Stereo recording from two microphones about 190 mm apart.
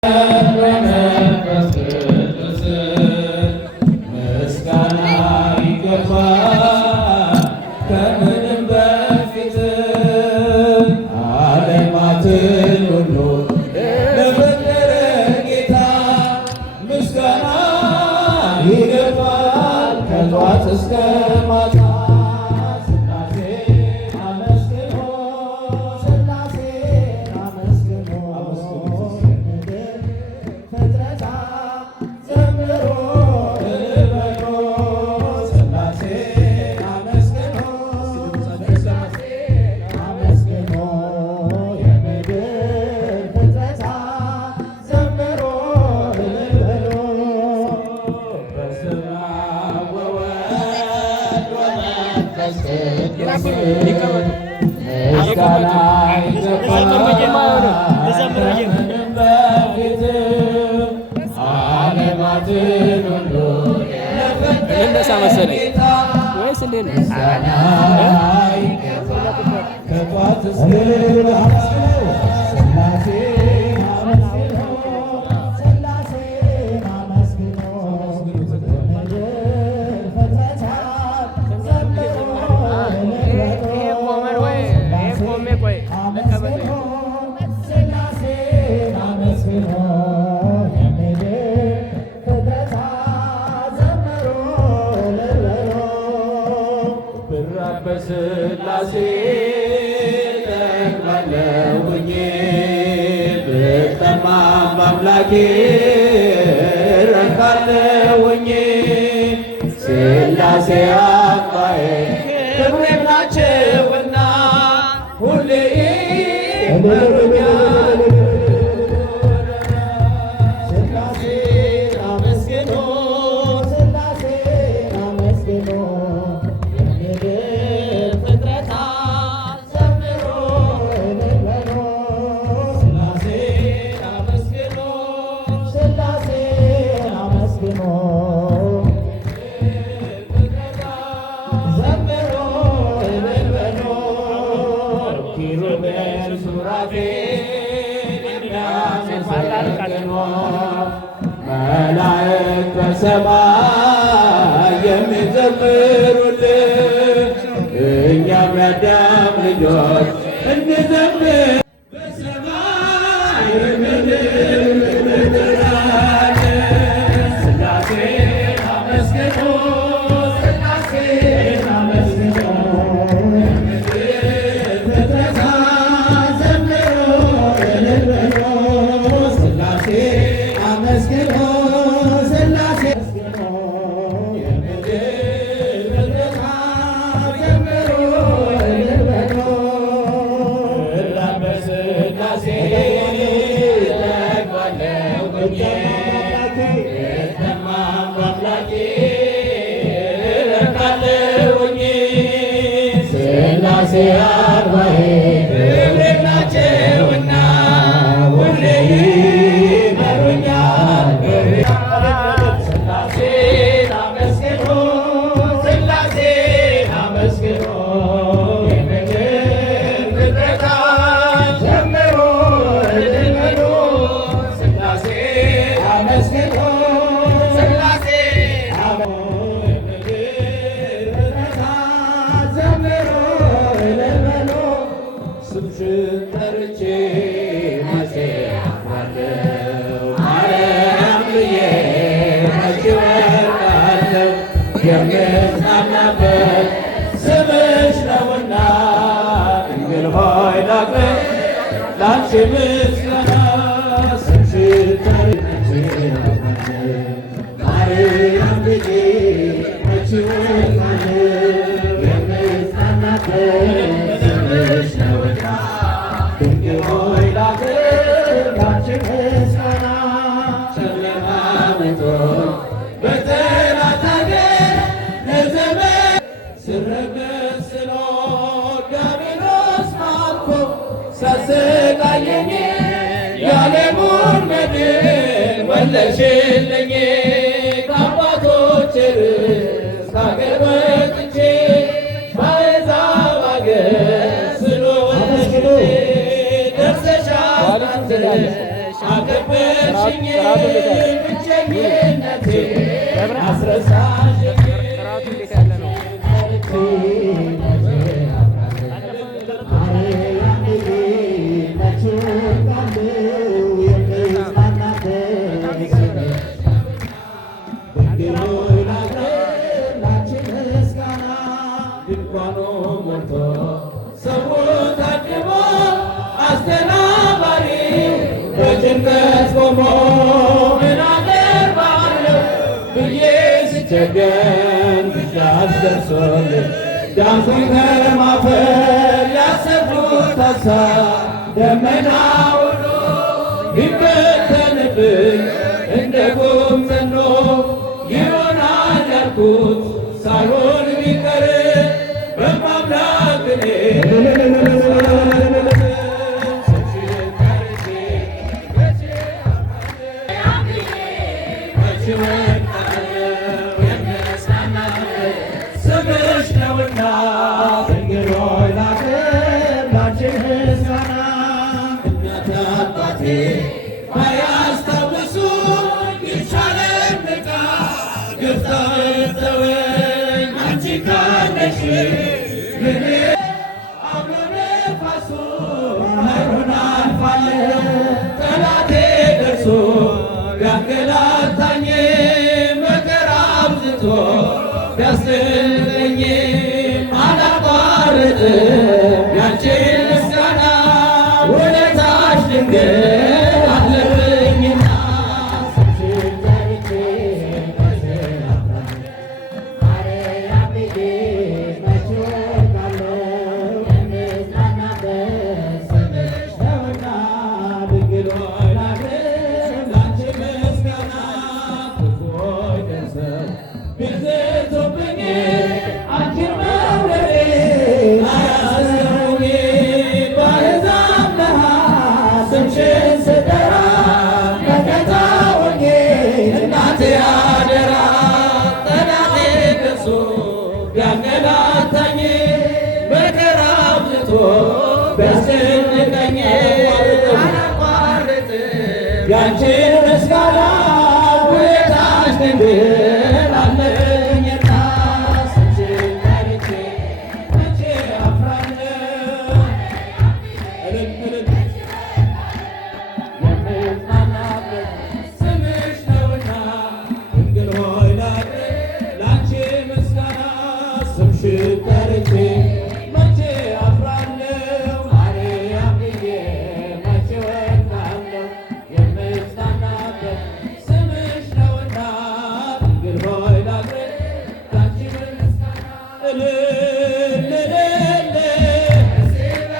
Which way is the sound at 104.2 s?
65° right (ahead or behind).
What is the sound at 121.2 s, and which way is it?
Music, 65° right (ahead or behind).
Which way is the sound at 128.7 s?
30° right (ahead or behind).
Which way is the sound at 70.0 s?
55° left (ahead or behind).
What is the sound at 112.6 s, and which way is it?
Music, 55° right (ahead or behind).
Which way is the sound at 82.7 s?
20° left (ahead or behind).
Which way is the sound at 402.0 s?
65° right (ahead or behind).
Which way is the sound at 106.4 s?
65° right (ahead or behind).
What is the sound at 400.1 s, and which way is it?
Music, 60° right (ahead or behind).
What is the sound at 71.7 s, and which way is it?
Music, 55° left (ahead or behind).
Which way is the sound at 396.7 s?
55° left (ahead or behind).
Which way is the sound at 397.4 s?
60° right (ahead or behind).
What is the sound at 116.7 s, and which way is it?
Chant, 50° left (ahead or behind).